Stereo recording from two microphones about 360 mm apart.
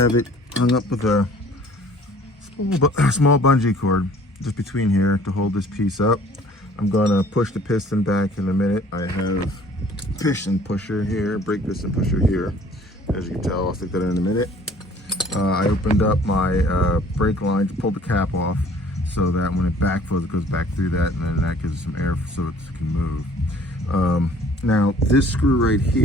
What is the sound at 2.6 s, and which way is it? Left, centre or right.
Speech, left.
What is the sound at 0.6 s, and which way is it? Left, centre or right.
Speech, left.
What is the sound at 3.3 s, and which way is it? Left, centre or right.
Speech, left.